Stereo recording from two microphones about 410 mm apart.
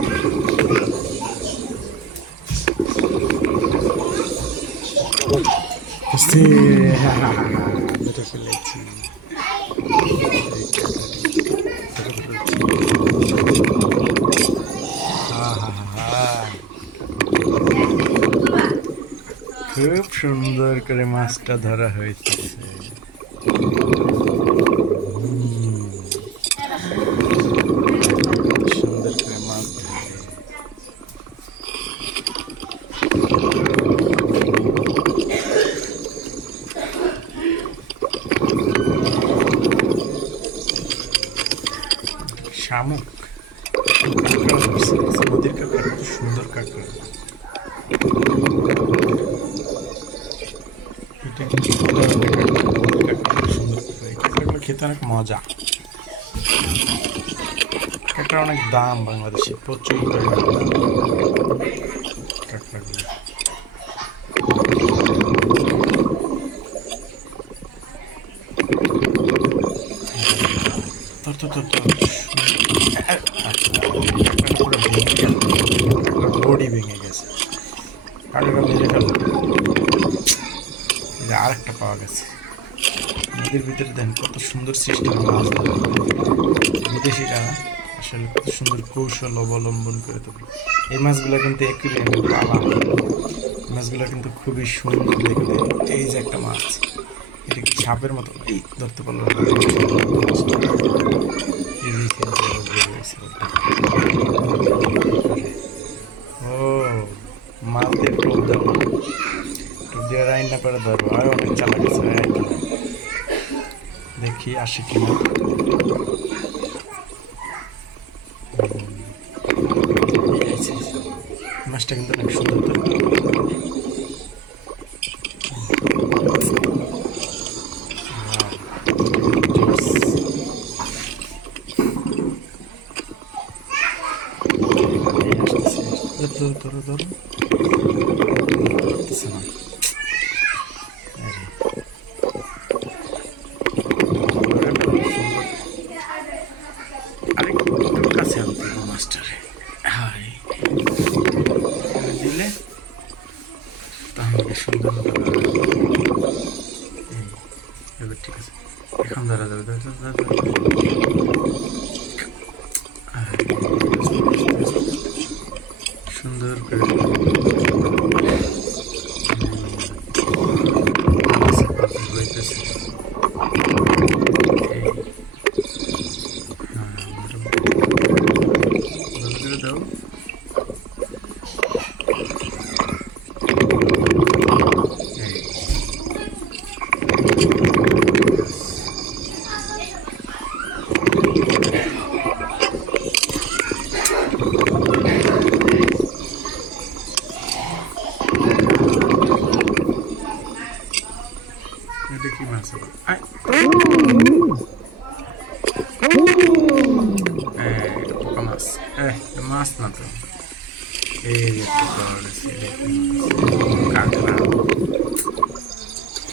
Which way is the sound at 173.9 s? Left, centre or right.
Left.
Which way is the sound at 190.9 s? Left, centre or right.
Left.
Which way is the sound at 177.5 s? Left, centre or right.
Left.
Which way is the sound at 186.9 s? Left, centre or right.
Left.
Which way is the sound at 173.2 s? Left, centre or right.
Left.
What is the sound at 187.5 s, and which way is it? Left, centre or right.
Engine, left.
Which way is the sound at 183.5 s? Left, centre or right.
Left.